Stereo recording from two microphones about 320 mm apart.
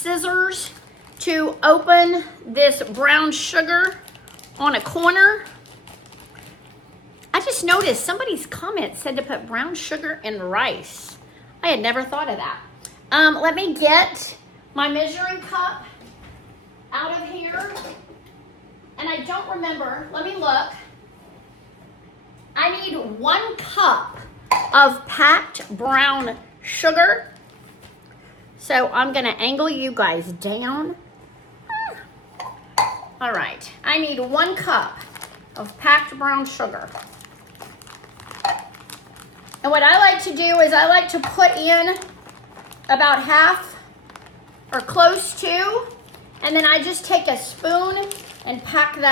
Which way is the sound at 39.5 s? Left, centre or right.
Centre.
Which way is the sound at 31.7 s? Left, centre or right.
Centre.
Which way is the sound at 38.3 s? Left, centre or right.
Centre.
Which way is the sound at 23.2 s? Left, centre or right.
Centre.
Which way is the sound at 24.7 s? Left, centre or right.
Centre.